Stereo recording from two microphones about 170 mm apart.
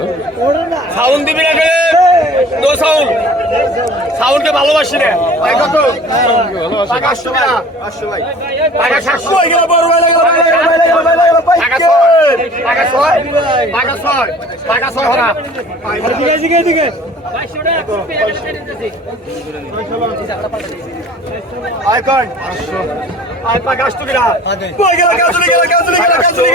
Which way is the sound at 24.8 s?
45° left (ahead or behind).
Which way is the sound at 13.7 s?
10° left (ahead or behind).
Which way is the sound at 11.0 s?
20° left (ahead or behind).